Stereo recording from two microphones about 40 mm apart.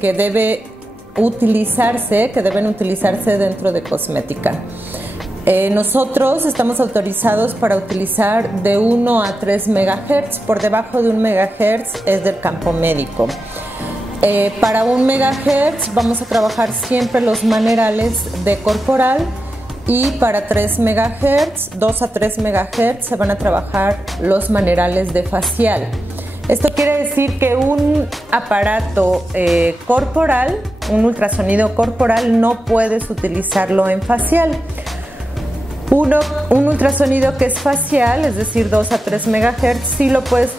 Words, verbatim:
que debe utilizarse, que deben utilizarse dentro de cosmética. Eh, nosotros estamos autorizados para utilizar de uno a tres megahertz, por debajo de un megahertz es del campo médico. Eh, para un megahertz vamos a trabajar siempre los manerales de corporal, y para tres megahertz, dos a tres megahertz se van a trabajar los manerales de facial. Esto quiere decir que un aparato eh, corporal, un ultrasonido corporal, no puedes utilizarlo en facial. Uno, un ultrasonido que es facial, es decir, dos a tres megahertz, sí lo puedes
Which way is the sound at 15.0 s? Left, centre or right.
Right.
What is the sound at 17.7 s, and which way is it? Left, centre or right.
A woman's voice, right.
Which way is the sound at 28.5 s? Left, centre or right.
Right.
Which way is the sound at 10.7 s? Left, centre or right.
Right.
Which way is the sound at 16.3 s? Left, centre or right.
Centre.